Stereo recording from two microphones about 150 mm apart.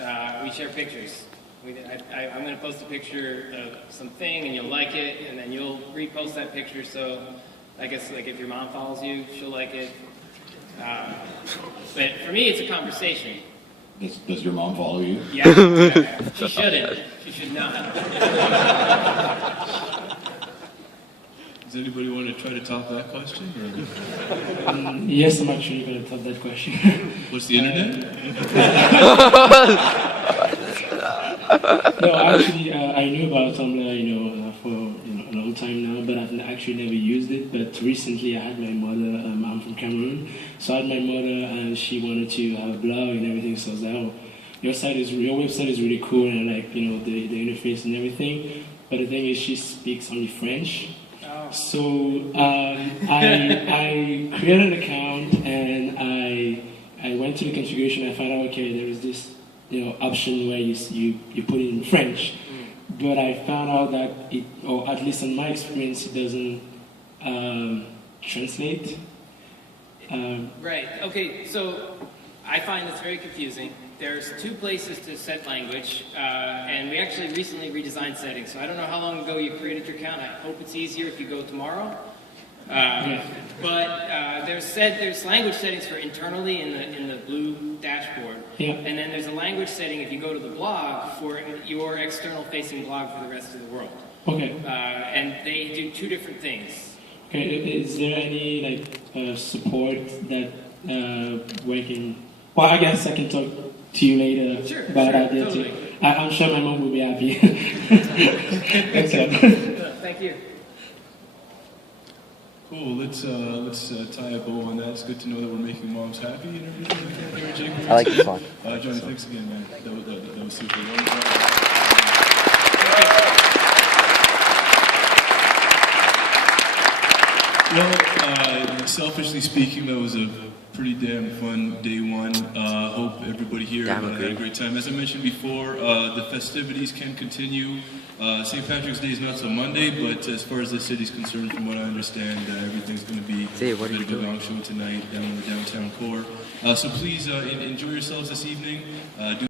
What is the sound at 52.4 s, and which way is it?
Speech, 55° left (ahead or behind).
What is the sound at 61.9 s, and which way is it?
Speech, 55° left (ahead or behind).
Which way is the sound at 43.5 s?
50° left (ahead or behind).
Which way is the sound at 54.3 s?
50° left (ahead or behind).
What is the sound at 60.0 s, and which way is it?
Speech, 50° left (ahead or behind).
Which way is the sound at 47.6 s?
50° left (ahead or behind).